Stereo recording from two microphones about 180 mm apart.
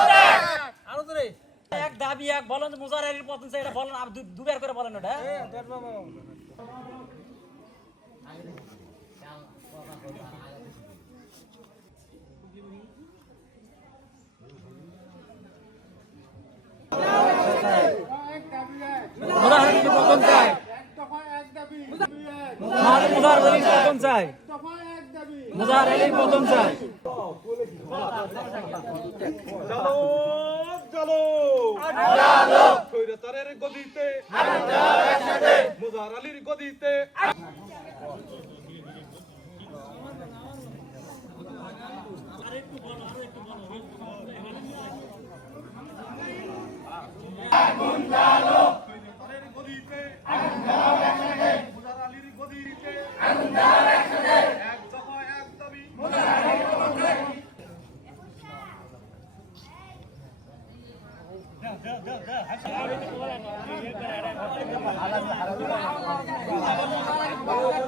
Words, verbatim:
আরো ধরে এক দাবি এক বলেন মুজাহিরের পতন চাই এটা বলেন আর দুবার করে বলেন ওটা হ্যাঁ দেখ বাবা মুজাহিরের পতন চাই এক দফা এক দাবি মুজাহিরের পতন চাই দফা এক দাবি মুজাহিরের পতন চাই চলো চলো চলো খৈরতারের গদিতে আমরা একসাথে মুজাহির আলীর গদিতে আরে একটু বলো আরে একটু বলো আগুন জ্বালো খৈরতারের গদিতে আমরা একসাথে মুজাহির আলীর গদিতে আমরা একসাথে এক দফা এক দাবি মুজাহিরের পতন চাই যা যা যা হাসি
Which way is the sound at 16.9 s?
35° right (ahead or behind).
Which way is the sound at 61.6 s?
50° left (ahead or behind).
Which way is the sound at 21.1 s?
25° right (ahead or behind).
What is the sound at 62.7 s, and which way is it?
Chatter, 5° left (ahead or behind).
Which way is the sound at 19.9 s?
30° right (ahead or behind).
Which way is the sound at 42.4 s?
40° left (ahead or behind).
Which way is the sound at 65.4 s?
20° left (ahead or behind).